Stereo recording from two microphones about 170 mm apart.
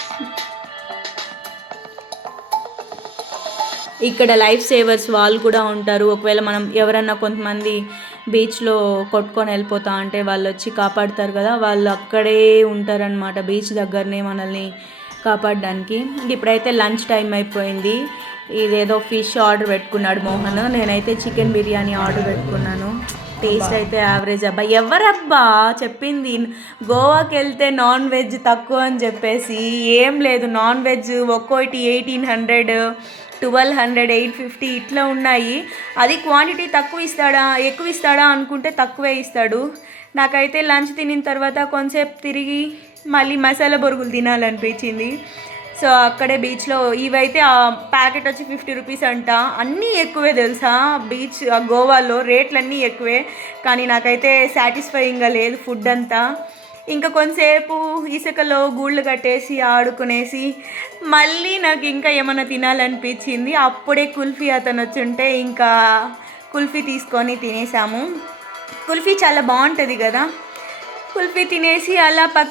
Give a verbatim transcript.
ఇక్కడ life savours వాళ్ళు కూడా ఉంటారు. ఒకవేళ మనం ఎవరన్నా కొంతమంది బీచ్లో కొట్టుకొని వెళ్ళిపోతా అంటే వాళ్ళు వచ్చి కాపాడుతారు కదా, వాళ్ళు అక్కడే ఉంటారనమాట బీచ్ దగ్గరనే మనల్ని కాపాడడానికి. ఇప్పుడైతే లంచ్ టైం అయిపోయింది. ఇదేదో ఫిష్ ఆర్డర్ పెట్టుకున్నాడు మోహన్, నేనైతే చికెన్ బిర్యానీ ఆర్డర్ పెట్టుకున్నాను. టేస్ట్ అయితే యావరేజ్. అబ్బా ఎవరబ్బా చెప్పింది గోవాకి వెళ్తే నాన్ వెజ్ తక్కువ అని చెప్పేసి? ఏం లేదు, నాన్ వెజ్ ఒక్కోటి eighteen hundred twelve hundred eight fifty ఇట్లా ఉన్నాయి. అది క్వాంటిటీ తక్కువ ఇస్తాడా ఎక్కువ ఇస్తాడా అనుకుంటే తక్కువే ఇస్తాడు. నాకైతే లంచ్ తినిన తర్వాత కొంచెంసేపు తిరిగి మళ్ళీ మసాలా బొరుగులు తినాలనిపించింది. సో అక్కడే బీచ్లో ఇవైతే ఆ ప్యాకెట్ వచ్చి ఫిఫ్టీ రూపీస్ అంట. అన్నీ ఎక్కువే తెలుసా, బీచ్ గోవాలో రేట్లన్నీ ఎక్కువే. కానీ నాకైతే సాటిస్ఫైయింగ్గా లేదు ఫుడ్ అంతా. ఇంకా కొంతసేపు ఇసుకలో గూళ్ళు కట్టేసి ఆడుకునేసి మళ్ళీ నాకు ఇంకా ఏమైనా తినాలనిపించింది. అప్పుడే కుల్ఫీ అతను వచ్చుంటే ఇంకా కుల్ఫీ తీసుకొని తినేసాము. కుల్ఫీ చాలా బాగుంటుంది కదా. కుల్ఫీ తినేసి అలా పక్క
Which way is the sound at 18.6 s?
10° right (ahead or behind).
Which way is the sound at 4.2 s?
10° right (ahead or behind).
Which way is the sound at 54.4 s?
15° right (ahead or behind).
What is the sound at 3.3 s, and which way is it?
Music, 30° right (ahead or behind).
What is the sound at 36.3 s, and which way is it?
A woman's voice, 10° right (ahead or behind).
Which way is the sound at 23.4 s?
15° right (ahead or behind).